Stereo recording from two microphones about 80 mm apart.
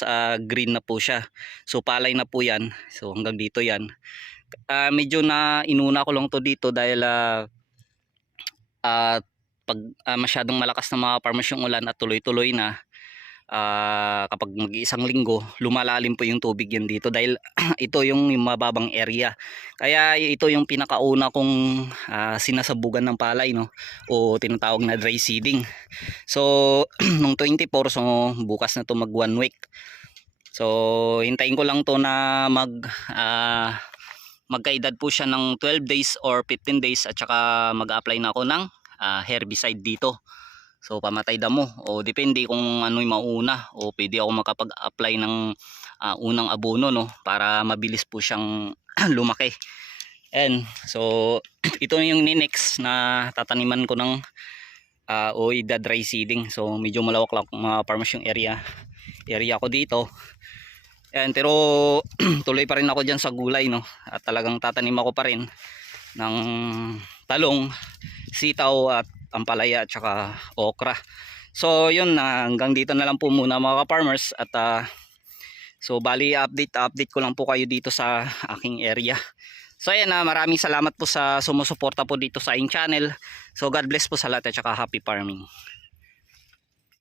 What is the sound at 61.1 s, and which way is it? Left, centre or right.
Speech, left.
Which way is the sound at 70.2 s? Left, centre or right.
Left.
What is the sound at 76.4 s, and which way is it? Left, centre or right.
Speech, left.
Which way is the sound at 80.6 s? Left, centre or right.
Left.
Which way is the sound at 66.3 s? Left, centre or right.
Left.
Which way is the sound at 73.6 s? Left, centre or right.
Left.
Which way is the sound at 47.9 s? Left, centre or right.
Left.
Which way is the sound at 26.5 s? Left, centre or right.
Left.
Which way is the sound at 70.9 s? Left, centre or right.
Left.